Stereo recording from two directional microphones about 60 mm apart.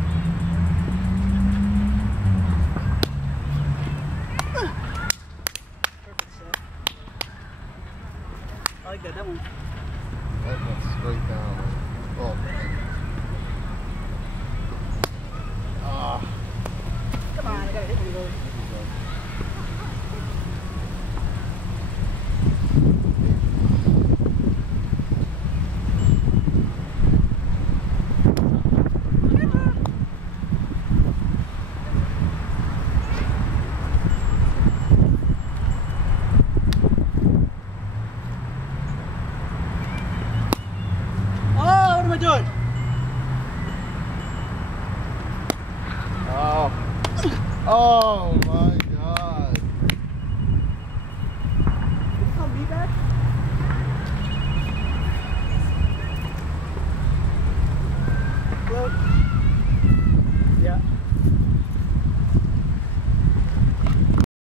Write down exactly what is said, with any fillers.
I like that, that one. That went straight down. Oh, man. Ah. Come on, I gotta hit one of those. Doing? Oh. Oh my God. Is this on me back? Hello? Yeah.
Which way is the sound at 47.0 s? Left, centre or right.
Centre.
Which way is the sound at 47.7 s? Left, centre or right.
Right.